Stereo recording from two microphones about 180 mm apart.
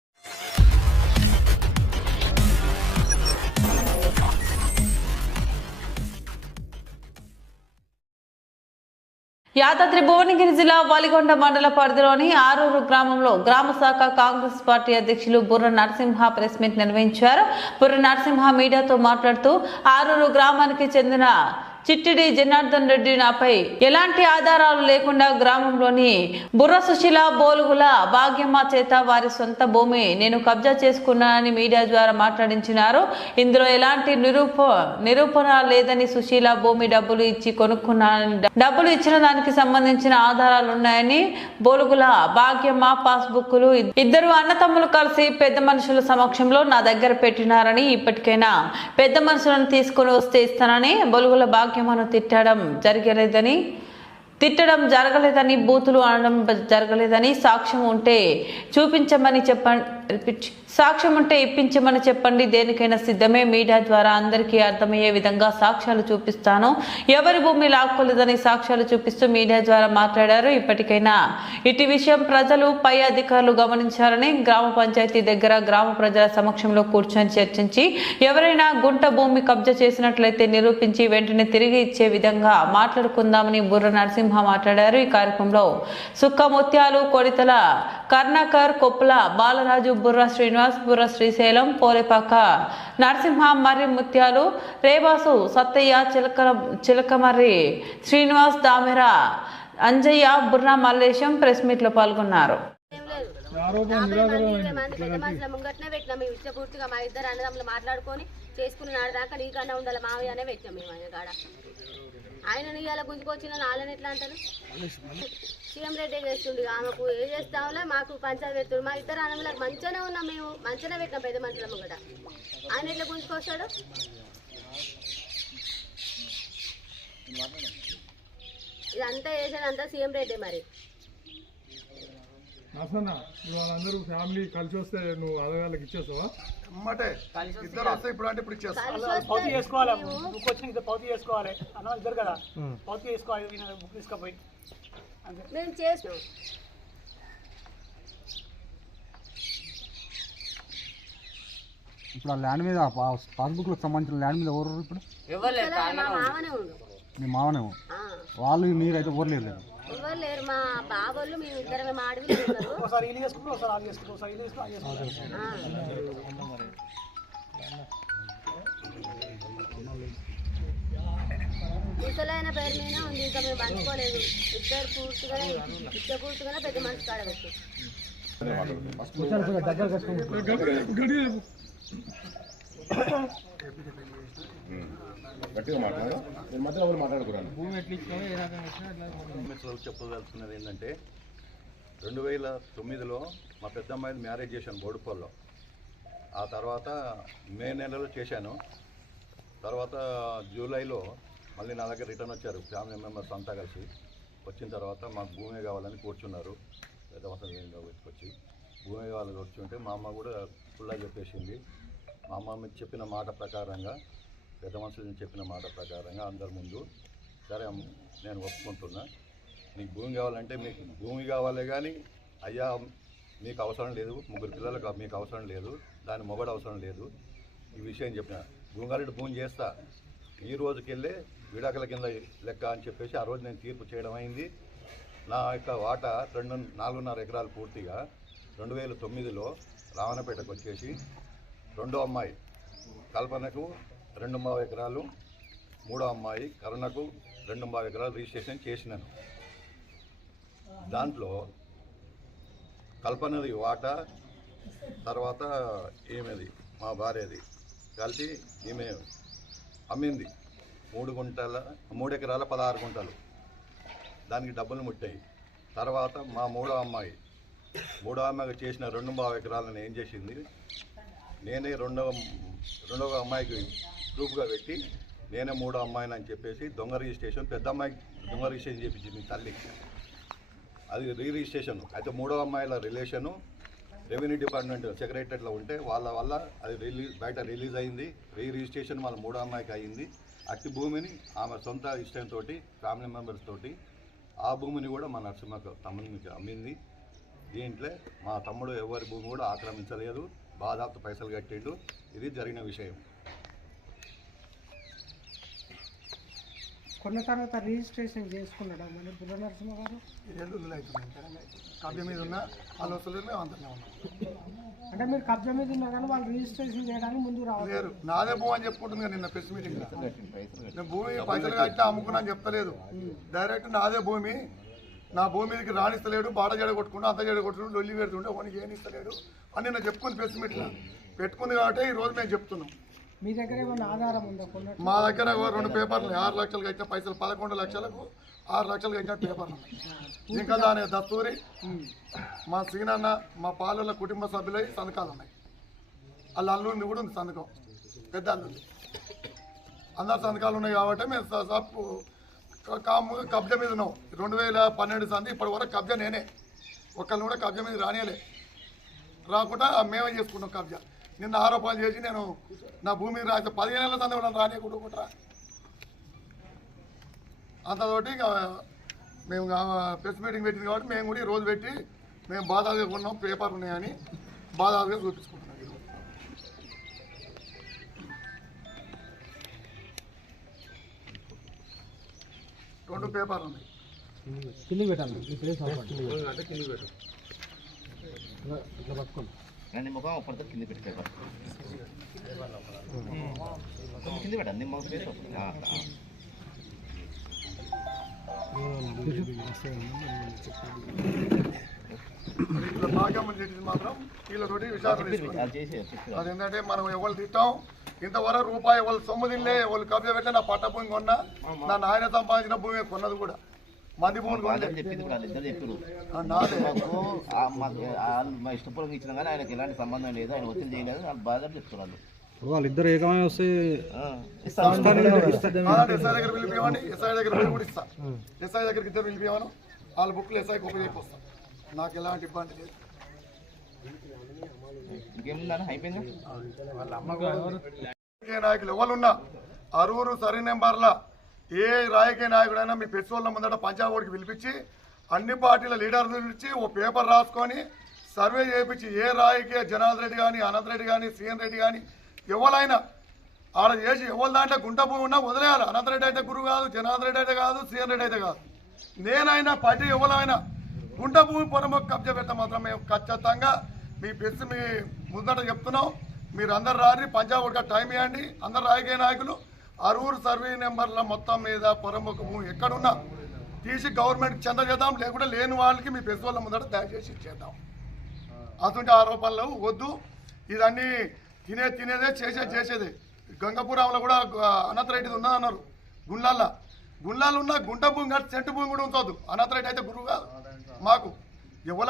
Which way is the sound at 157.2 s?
20° left (ahead or behind).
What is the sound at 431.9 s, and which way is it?
Speech, 25° left (ahead or behind).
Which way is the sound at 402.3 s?
10° right (ahead or behind).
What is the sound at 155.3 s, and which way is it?
Speech, centre (ahead or behind).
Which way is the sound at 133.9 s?
70° right (ahead or behind).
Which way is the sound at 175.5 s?
65° left (ahead or behind).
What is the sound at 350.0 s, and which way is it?
A man's voice, 5° right (ahead or behind).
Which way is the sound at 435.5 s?
50° left (ahead or behind).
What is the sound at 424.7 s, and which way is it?
Speech, 35° right (ahead or behind).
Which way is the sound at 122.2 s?
15° left (ahead or behind).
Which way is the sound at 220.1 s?
Centre (ahead or behind).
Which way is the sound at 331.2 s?
5° right (ahead or behind).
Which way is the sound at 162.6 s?
20° left (ahead or behind).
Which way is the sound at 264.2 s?
Centre (ahead or behind).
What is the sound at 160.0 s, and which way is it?
Speech, centre (ahead or behind).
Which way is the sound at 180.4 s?
80° right.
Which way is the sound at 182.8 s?
5° left (ahead or behind).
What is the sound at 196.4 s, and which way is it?
Speech, 5° left (ahead or behind).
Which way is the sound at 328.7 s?
20° left (ahead or behind).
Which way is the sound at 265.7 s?
Centre (ahead or behind).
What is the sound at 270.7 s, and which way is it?
Speech, 35° left (ahead or behind).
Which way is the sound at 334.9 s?
5° right (ahead or behind).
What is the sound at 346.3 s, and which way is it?
A man's voice, centre (ahead or behind).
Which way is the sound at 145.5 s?
15° right (ahead or behind).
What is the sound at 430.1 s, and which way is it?
Speech, 35° left (ahead or behind).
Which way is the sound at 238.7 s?
Centre (ahead or behind).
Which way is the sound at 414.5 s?
55° left (ahead or behind).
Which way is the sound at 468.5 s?
5° right (ahead or behind).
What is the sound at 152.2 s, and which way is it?
Speech, 10° left (ahead or behind).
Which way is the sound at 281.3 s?
Centre (ahead or behind).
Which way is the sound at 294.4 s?
Centre (ahead or behind).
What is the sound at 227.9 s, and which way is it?
A man's voice, centre (ahead or behind).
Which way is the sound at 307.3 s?
50° left (ahead or behind).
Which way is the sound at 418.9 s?
55° left (ahead or behind).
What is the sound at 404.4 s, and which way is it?
A man's voice, 5° left (ahead or behind).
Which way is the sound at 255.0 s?
5° left (ahead or behind).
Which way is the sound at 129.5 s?
5° right (ahead or behind).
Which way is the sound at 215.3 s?
Centre (ahead or behind).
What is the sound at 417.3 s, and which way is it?
Speech, 40° left (ahead or behind).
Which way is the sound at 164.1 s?
20° left (ahead or behind).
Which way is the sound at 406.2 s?
Centre (ahead or behind).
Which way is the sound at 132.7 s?
60° right (ahead or behind).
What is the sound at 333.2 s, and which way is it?
Speech, 50° left (ahead or behind).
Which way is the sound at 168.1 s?
45° left (ahead or behind).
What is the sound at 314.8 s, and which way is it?
A woman's voice, 45° left (ahead or behind).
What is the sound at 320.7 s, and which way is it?
A man's voice, 5° right (ahead or behind).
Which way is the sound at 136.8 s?
15° right (ahead or behind).